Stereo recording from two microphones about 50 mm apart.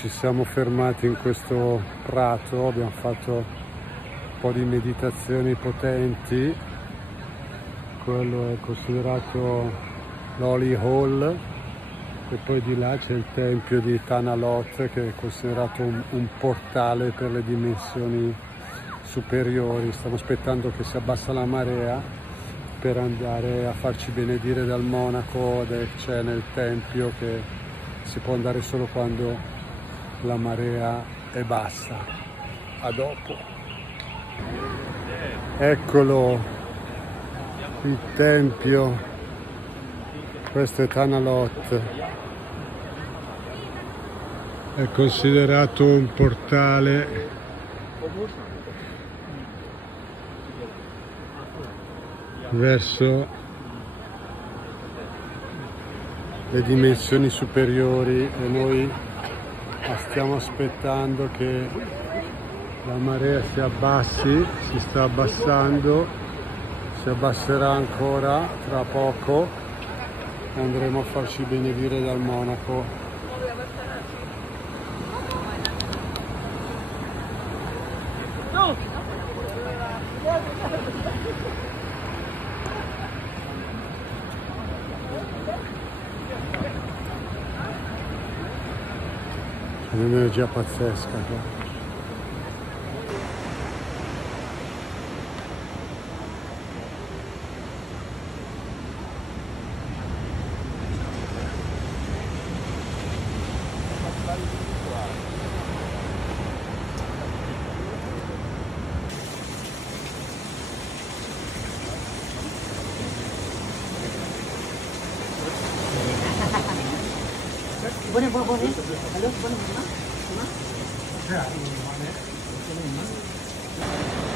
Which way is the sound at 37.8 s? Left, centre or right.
Left.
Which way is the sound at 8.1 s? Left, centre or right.
Left.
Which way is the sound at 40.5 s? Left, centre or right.
Left.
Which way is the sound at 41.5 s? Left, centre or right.
Left.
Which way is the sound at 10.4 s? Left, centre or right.
Left.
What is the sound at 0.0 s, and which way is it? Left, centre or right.
Speech, left.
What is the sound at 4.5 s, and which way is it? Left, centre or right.
Speech, left.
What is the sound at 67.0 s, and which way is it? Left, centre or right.
Speech, right.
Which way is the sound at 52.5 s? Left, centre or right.
Left.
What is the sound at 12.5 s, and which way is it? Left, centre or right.
Speech, left.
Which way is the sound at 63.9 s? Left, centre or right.
Left.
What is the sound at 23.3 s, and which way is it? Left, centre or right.
Speech, left.